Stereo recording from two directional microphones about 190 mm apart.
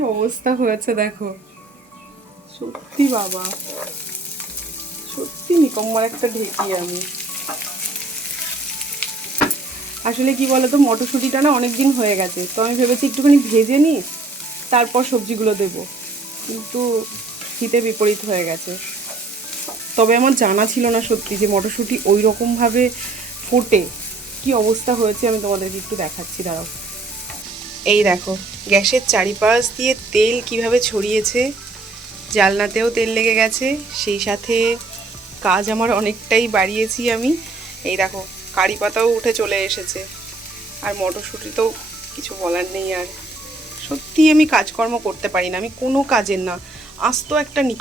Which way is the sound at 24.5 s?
40° right (ahead or behind).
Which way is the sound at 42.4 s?
5° right (ahead or behind).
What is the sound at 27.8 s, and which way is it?
Speech, 5° right (ahead or behind).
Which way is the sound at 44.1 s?
Centre (ahead or behind).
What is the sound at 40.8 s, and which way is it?
Speech, 5° right (ahead or behind).